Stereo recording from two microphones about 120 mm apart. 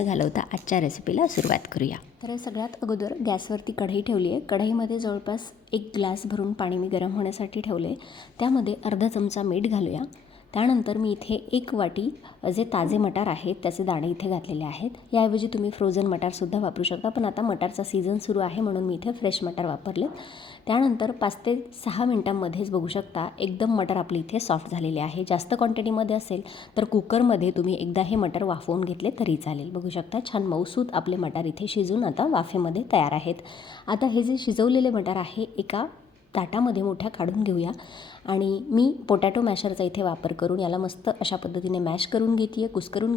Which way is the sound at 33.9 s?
40° left (ahead or behind).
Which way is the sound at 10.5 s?
50° left (ahead or behind).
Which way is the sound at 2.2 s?
35° left (ahead or behind).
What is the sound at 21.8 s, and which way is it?
A woman's voice, 55° left (ahead or behind).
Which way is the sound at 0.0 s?
90° left.